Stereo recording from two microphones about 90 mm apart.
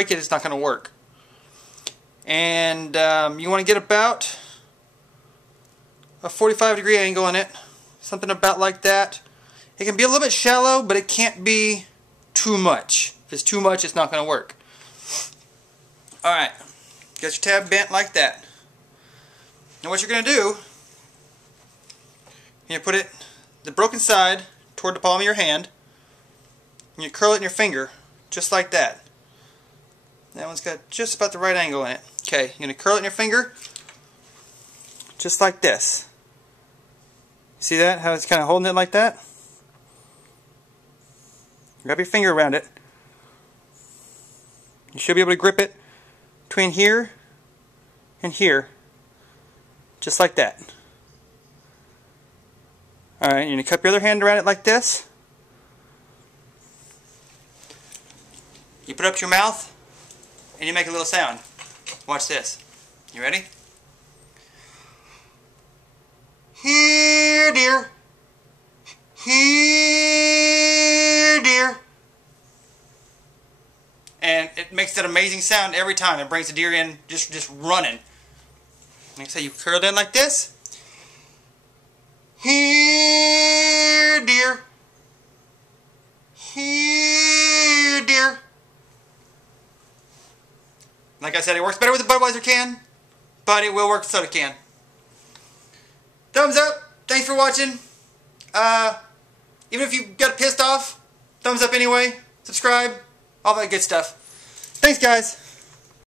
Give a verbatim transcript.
it, it's not going to work. And um, you want to get about a forty-five degree angle in it, something about like that. It can be a little bit shallow, but it can't be too much. If it's too much, it's not going to work. Alright, got your tab bent like that. Now what you're going to do, you put it, the broken side, toward the palm of your hand, and you curl it in your finger, just like that. That one's got just about the right angle in it. Okay, you're going to curl it in your finger, just like this. See that? How it's kind of holding it like that? Grab your finger around it. You should be able to grip it between here and here. Just like that. Alright, you're going to cup your other hand around it like this. You put it up to your mouth and you make a little sound. Watch this. You ready? Here, dear. Here, dear. And it makes that amazing sound every time. It brings the deer in just, just running. Like I say, you curl it in like this. Here, dear. Here, dear. Like I said, it works better with the Budweiser can, but it will work with the soda can. Thumbs up. Thanks for watching. Uh, even if you got pissed off, thumbs up anyway. Subscribe. All that good stuff. Thanks, guys.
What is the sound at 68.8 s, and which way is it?
Music, centre (ahead or behind).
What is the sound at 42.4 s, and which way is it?
Speech, 25° left (ahead or behind).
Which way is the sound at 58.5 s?
Centre (ahead or behind).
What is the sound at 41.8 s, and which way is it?
Speech, 25° left (ahead or behind).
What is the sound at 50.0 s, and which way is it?
Speech, 25° left (ahead or behind).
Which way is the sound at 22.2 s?
5° left (ahead or behind).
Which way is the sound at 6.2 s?
5° left (ahead or behind).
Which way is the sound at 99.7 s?
Centre (ahead or behind).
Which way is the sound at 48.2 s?
25° left (ahead or behind).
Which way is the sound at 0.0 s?
10° left (ahead or behind).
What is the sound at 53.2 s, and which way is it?
Speech, 20° left (ahead or behind).